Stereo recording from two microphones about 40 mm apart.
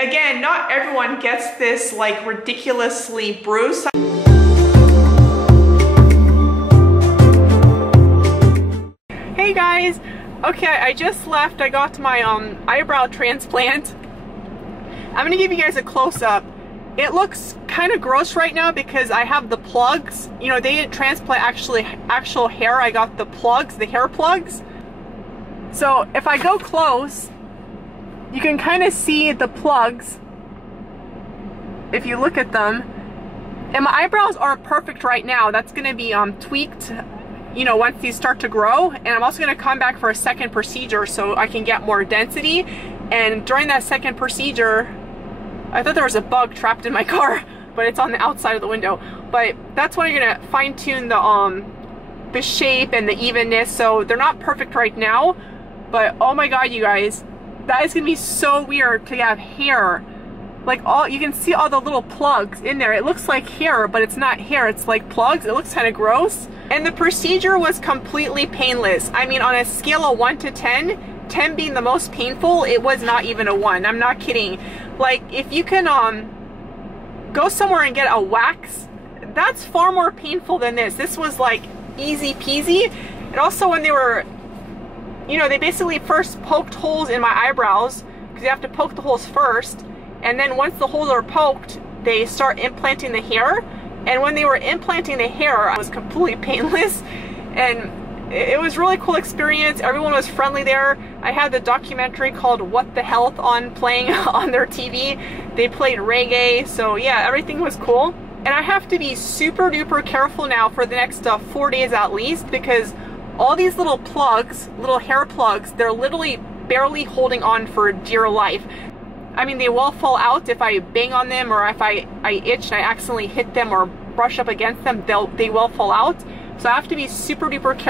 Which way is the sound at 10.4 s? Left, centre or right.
Centre.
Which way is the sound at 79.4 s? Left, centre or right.
Centre.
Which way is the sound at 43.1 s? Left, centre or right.
Centre.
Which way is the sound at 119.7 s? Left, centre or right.
Centre.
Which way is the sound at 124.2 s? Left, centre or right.
Centre.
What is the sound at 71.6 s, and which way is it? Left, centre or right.
A woman's voice, centre.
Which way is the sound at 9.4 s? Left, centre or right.
Centre.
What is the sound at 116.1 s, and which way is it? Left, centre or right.
A woman's voice, centre.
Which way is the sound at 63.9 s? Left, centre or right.
Centre.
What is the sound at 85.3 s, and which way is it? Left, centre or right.
A woman's voice, centre.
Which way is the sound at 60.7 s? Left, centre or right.
Right.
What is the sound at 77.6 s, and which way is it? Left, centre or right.
A woman's voice, centre.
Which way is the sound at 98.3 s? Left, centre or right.
Centre.